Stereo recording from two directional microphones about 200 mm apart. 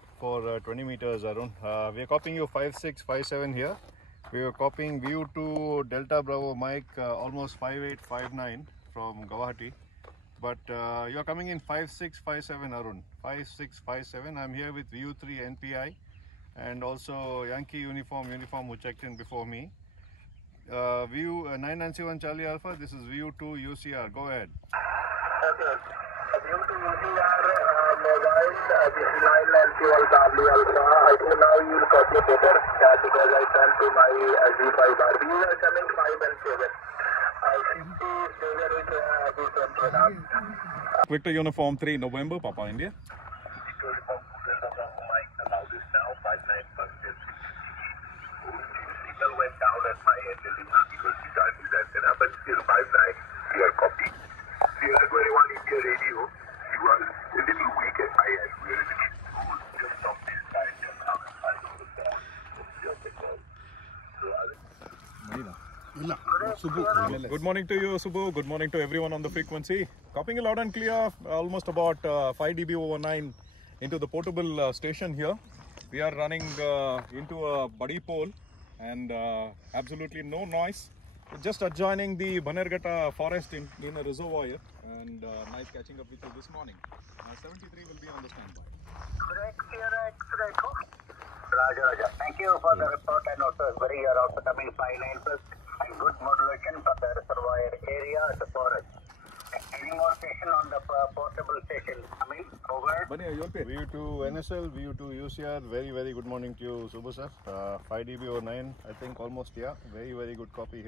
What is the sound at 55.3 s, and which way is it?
Radio, 5° left (ahead or behind).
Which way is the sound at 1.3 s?
35° left (ahead or behind).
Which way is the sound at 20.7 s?
40° left (ahead or behind).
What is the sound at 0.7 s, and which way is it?
Speech, 45° left (ahead or behind).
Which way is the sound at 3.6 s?
25° left (ahead or behind).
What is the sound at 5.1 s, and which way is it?
Speech, 50° left (ahead or behind).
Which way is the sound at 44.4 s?
25° left (ahead or behind).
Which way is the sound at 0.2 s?
30° left (ahead or behind).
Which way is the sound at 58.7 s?
15° left (ahead or behind).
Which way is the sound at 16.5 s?
30° left (ahead or behind).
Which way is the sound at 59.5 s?
20° left (ahead or behind).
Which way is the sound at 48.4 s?
20° left (ahead or behind).